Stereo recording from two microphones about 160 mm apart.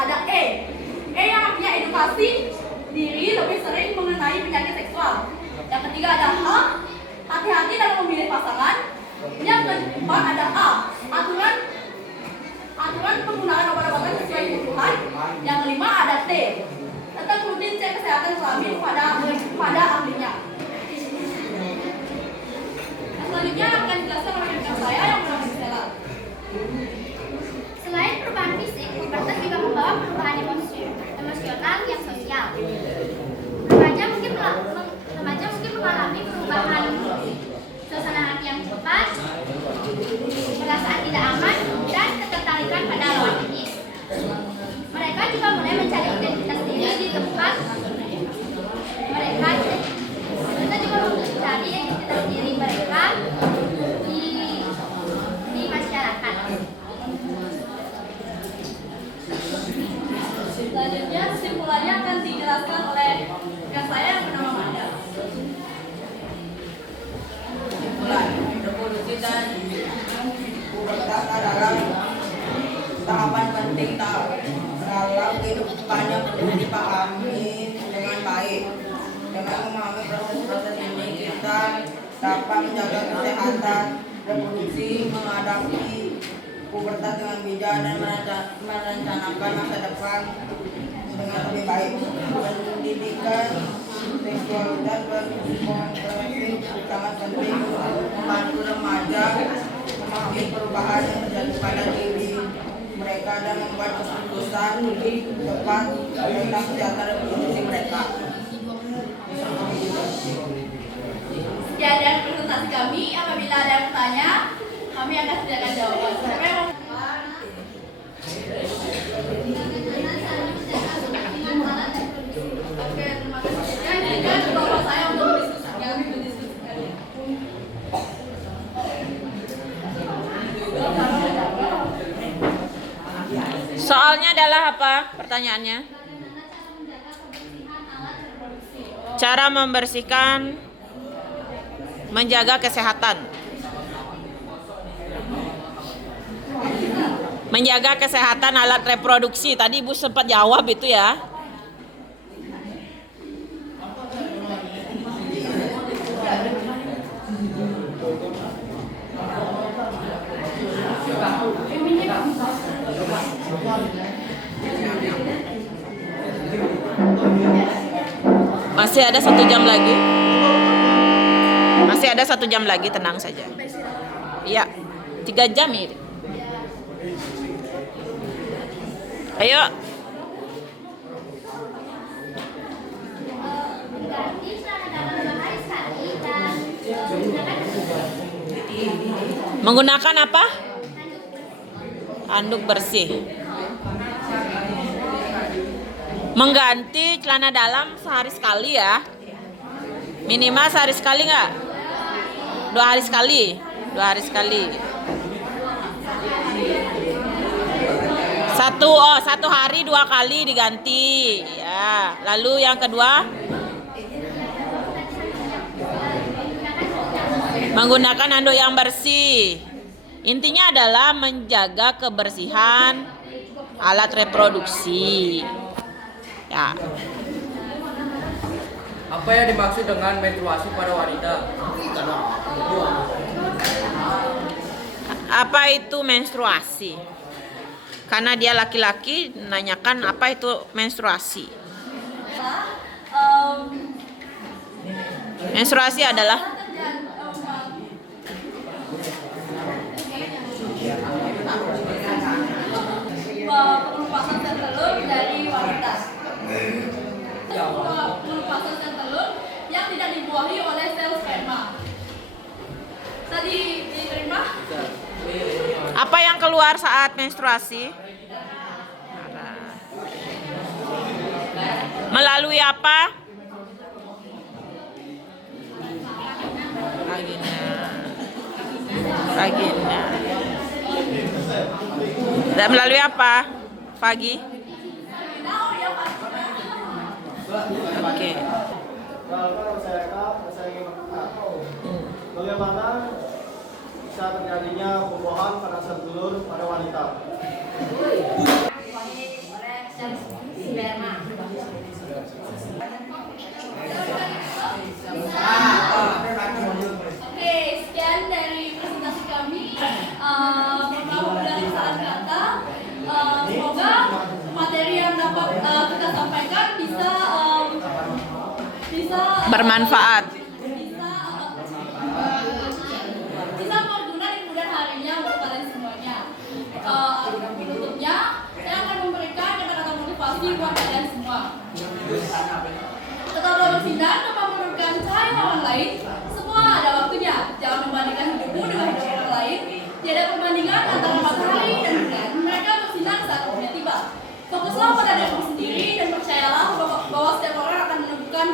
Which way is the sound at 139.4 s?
10° right (ahead or behind).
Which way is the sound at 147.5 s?
30° right (ahead or behind).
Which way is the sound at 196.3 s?
30° right (ahead or behind).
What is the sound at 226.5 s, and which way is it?
A woman's voice, 30° right (ahead or behind).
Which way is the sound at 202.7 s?
35° right (ahead or behind).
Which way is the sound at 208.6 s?
40° right (ahead or behind).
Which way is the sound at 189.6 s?
35° right (ahead or behind).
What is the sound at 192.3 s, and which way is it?
A woman's voice, 45° right (ahead or behind).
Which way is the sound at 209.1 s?
35° right (ahead or behind).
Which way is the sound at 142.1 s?
20° right (ahead or behind).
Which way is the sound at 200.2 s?
30° right (ahead or behind).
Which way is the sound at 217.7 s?
35° right (ahead or behind).